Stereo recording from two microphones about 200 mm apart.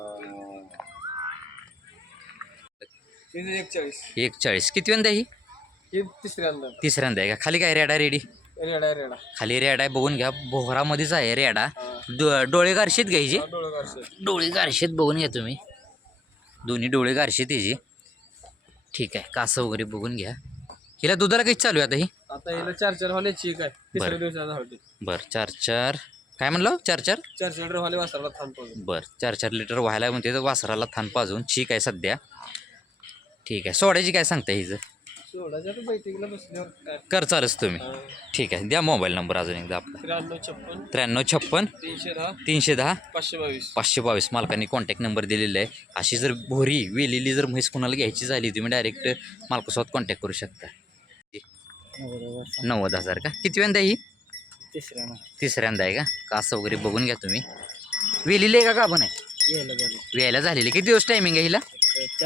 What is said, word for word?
एकचाळीस एकचाळीस कितव्यांदा ही तिसऱ्यांदा तिसऱ्यांदा आहे का? खाली काय रेडा रेडी रेडा रेडा खाली रेडा आहे बघून घ्या. बोहरामध्येच आहे रेडा. डोळे गारशीत घ्यायचे डोळे गारशीत बघून घ्या तुम्ही. दोन्ही डोळे गारशीत यायची. ठीक आहे. कासं वगैरे बघून घ्या. हिला दुधाला काही चालू आहे आता? ही आता हिला चार चार वाले ठीक आहे. तिसऱ्या दिवसाचा होते. बरं चार चार काय म्हणलं? चार चार चार चार लिटर व्हायला वासराला थान पाजून. बरं चार चार लिटर व्हायला म्हणते तर वासराला थान पाजून. ठीक आहे सध्या. ठीक आहे. सोडायची काय सांगता हिचं? सोडायचं बैठकीला बसल्यावर कर चालच तुम्ही. ठीक आहे. द्या मोबाईल नंबर अजून एकदा आपला. त्र्याण्णव छप्पन त्र्याण्णव छप्पन तीनशे दहा तीनशे दहा पाचशे बावीस पाचशे बावीस मालकांनी कॉन्टॅक्ट नंबर दिलेला आहे. अशी जर भोरी वेलेली जर म्हैस कोणाला घ्यायची झाली तुम्ही डायरेक्ट मालकासोबत कॉन्टॅक्ट करू शकता. नव्वद हजार का? कितव्यांदा ही? तिसऱ्यांदा तिसऱ्यांदा आहे का? कासं वगैरे बघून घ्या तुम्ही. वेलेली आहे का गाभण आहे? वेळेला झालेली. किती दिवस टायमिंग आहे हिला?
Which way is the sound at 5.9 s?
35° left (ahead or behind).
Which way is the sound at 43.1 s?
55° right (ahead or behind).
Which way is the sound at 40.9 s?
Centre (ahead or behind).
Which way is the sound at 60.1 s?
5° right (ahead or behind).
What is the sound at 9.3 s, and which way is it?
Speech, 5° right (ahead or behind).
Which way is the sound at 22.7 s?
15° right (ahead or behind).